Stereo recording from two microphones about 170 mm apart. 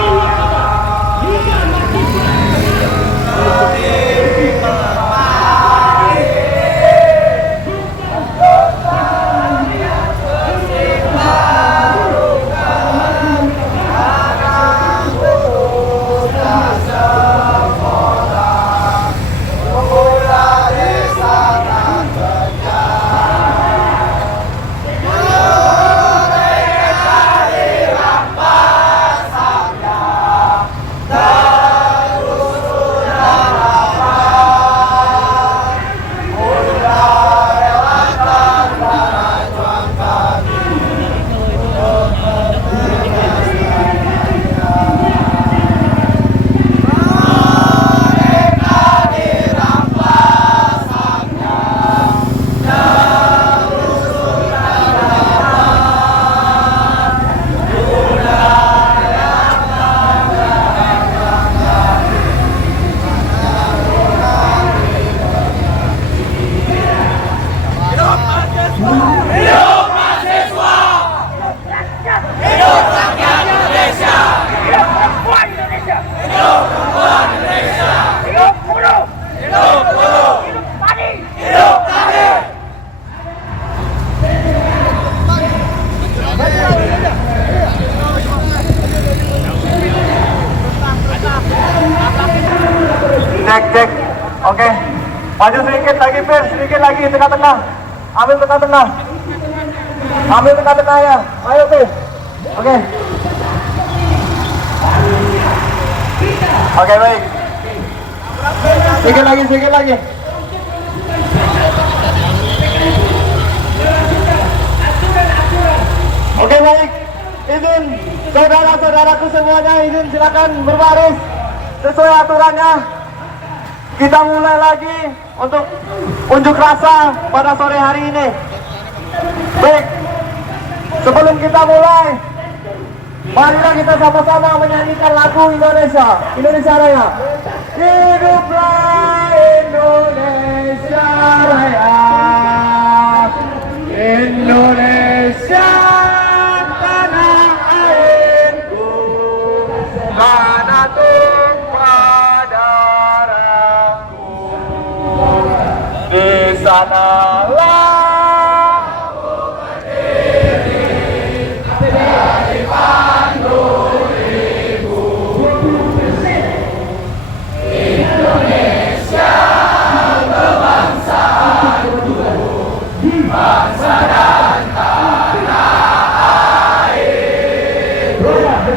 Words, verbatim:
Cek, cek, oke, okay. Maju sedikit lagi, Fir, sedikit lagi, tengah-tengah, ambil tengah-tengah, ambil tengah-tengah ya, ayo Fir, oke, okay. Oke okay, baik, sedikit lagi, sedikit lagi. Oke okay, baik, izin saudara-saudaraku semuanya, izin silakan berbaris sesuai aturannya. Kita mulai lagi untuk unjuk rasa pada sore hari ini. Baik, sebelum kita mulai, marilah kita sama-sama menyanyikan lagu Indonesia, Indonesia Raya. Hiduplah Indonesia Raya, Indonesia tanah airku, tanah tumpah darahku, di sanalah aku berdiri dari pandu ibu. Indonesia kebangsaanku, bangsa dan tanah air.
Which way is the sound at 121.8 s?
15° right (ahead or behind).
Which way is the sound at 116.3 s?
50° right (ahead or behind).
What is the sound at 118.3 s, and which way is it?
A man's voice, 55° right (ahead or behind).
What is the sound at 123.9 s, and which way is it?
A man's voice, 15° right (ahead or behind).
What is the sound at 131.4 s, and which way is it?
A man's voice, 15° right (ahead or behind).